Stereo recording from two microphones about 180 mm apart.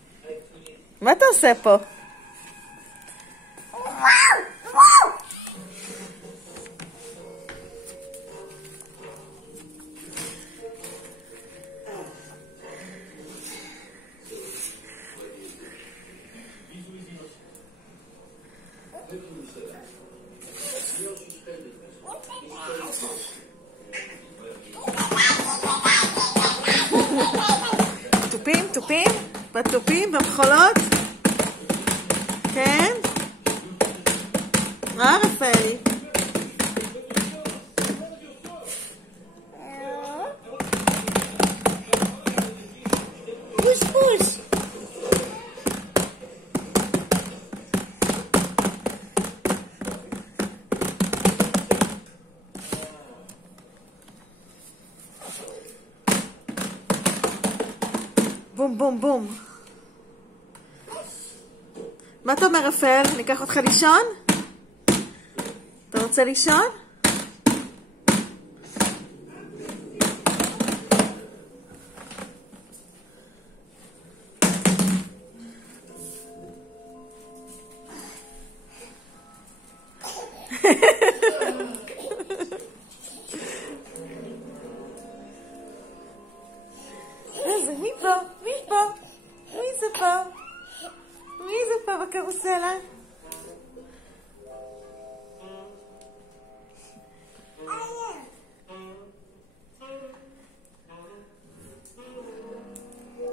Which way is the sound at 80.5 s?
10° right (ahead or behind).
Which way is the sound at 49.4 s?
10° right (ahead or behind).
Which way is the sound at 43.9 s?
40° right (ahead or behind).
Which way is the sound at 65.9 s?
10° left (ahead or behind).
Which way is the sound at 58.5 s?
10° left (ahead or behind).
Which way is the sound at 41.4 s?
Centre (ahead or behind).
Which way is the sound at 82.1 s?
Centre (ahead or behind).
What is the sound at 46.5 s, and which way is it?
Tap, 15° right (ahead or behind).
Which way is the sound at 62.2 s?
5° left (ahead or behind).